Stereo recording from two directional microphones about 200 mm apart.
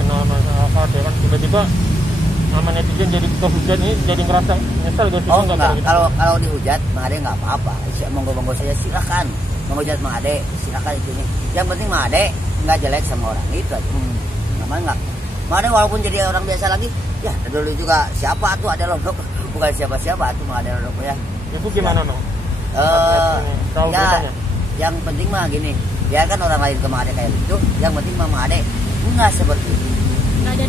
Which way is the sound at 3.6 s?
25° right (ahead or behind).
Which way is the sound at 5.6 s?
10° right (ahead or behind).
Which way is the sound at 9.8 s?
10° right (ahead or behind).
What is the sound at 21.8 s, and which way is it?
Speech, 15° right (ahead or behind).